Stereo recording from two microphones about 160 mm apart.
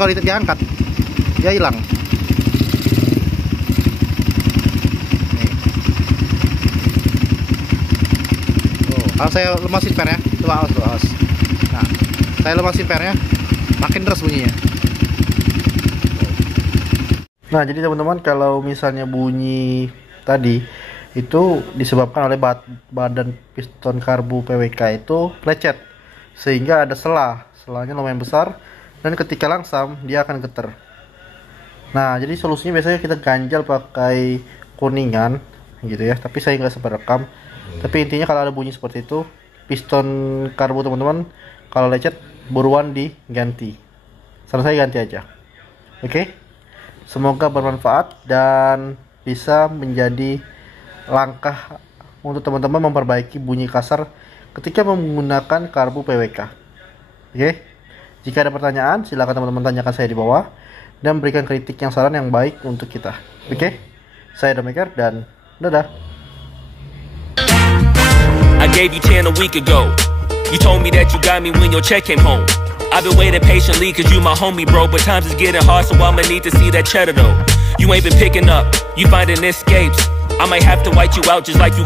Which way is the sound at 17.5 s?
10° left (ahead or behind).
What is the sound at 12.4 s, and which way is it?
Speech, 10° right (ahead or behind).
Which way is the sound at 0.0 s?
15° right (ahead or behind).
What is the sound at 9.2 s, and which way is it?
Speech, 10° right (ahead or behind).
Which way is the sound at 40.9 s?
15° left (ahead or behind).